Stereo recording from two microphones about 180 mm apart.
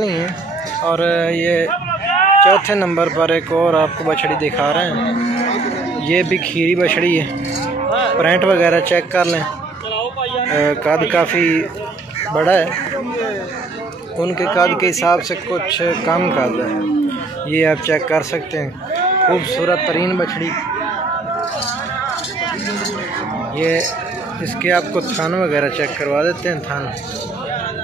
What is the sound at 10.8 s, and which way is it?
Speech, 5° left (ahead or behind).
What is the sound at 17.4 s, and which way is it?
Speech, 10° left (ahead or behind).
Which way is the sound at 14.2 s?
20° left (ahead or behind).